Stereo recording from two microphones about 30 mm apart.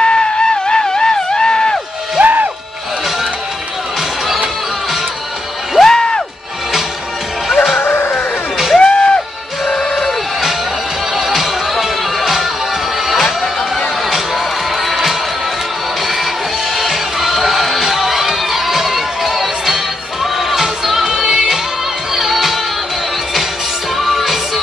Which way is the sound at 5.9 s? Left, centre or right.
Left.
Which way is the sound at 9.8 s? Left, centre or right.
Centre.